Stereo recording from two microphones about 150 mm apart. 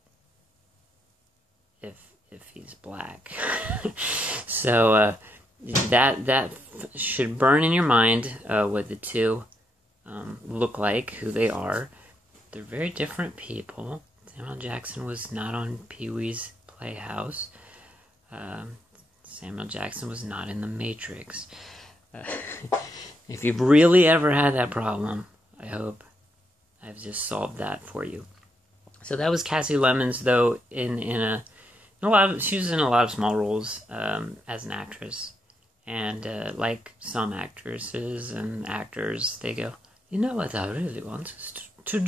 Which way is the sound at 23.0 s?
20° left (ahead or behind).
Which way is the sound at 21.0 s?
10° right (ahead or behind).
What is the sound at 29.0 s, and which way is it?
Speech, 5° left (ahead or behind).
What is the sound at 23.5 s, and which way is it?
Speech, 5° right (ahead or behind).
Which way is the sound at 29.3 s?
5° right (ahead or behind).